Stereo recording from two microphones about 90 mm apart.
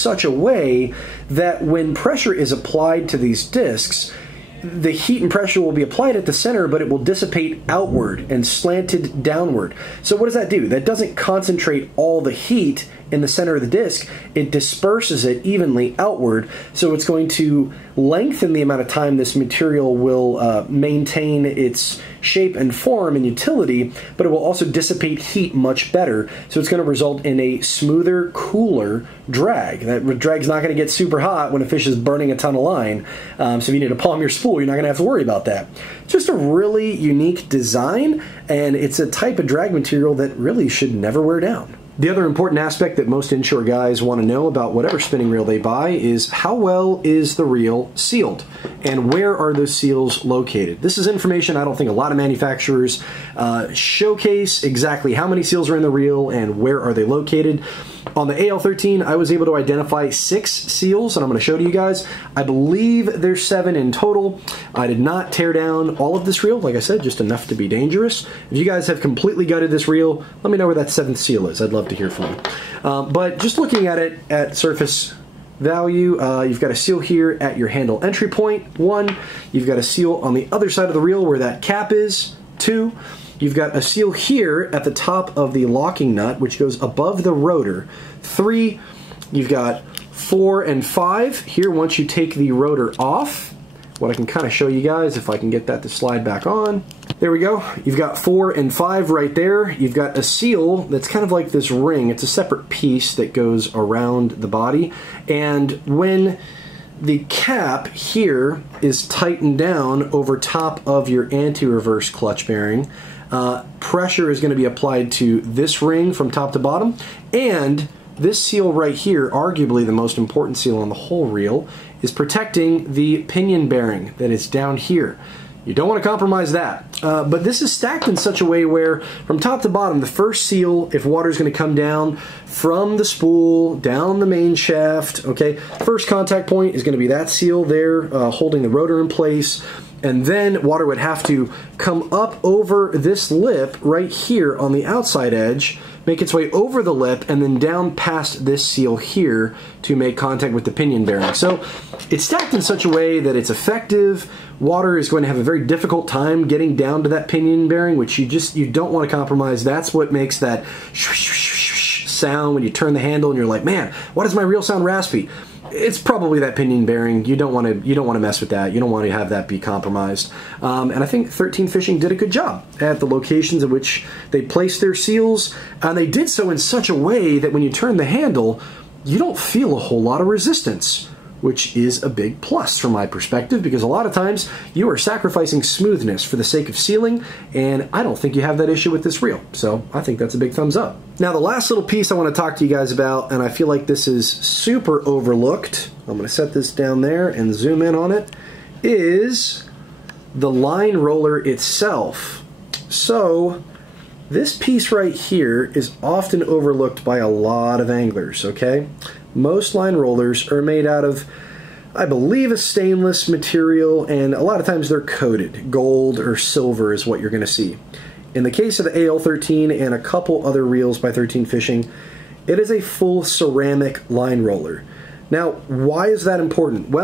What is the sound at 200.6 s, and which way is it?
Speech, 15° right (ahead or behind).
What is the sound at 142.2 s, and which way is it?
Speech, 60° right (ahead or behind).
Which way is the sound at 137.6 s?
30° right (ahead or behind).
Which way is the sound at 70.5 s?
50° right (ahead or behind).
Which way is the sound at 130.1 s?
40° right (ahead or behind).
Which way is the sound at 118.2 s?
20° right (ahead or behind).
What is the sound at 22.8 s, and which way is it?
Speech, 25° right (ahead or behind).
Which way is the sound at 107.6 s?
15° right (ahead or behind).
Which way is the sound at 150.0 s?
20° right (ahead or behind).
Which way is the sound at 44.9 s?
40° right (ahead or behind).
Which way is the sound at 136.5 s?
20° right (ahead or behind).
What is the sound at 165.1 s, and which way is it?
Speech, 35° right (ahead or behind).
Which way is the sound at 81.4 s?
35° right (ahead or behind).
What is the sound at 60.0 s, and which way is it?
Speech, 45° right (ahead or behind).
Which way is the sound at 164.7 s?
25° right (ahead or behind).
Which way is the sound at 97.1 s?
30° right (ahead or behind).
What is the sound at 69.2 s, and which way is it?
Speech, 30° right (ahead or behind).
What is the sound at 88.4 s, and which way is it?
Speech, 20° right (ahead or behind).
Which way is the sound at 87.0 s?
15° right (ahead or behind).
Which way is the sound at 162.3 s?
15° right (ahead or behind).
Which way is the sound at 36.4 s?
20° right (ahead or behind).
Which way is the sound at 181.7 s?
40° right (ahead or behind).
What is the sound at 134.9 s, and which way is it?
Speech, 45° right (ahead or behind).